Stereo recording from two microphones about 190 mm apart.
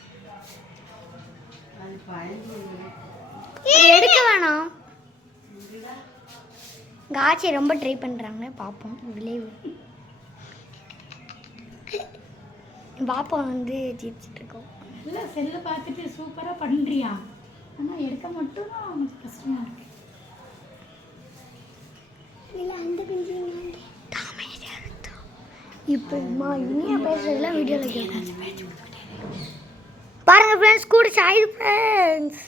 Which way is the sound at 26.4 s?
Centre (ahead or behind).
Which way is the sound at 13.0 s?
Centre (ahead or behind).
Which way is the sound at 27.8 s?
35° left (ahead or behind).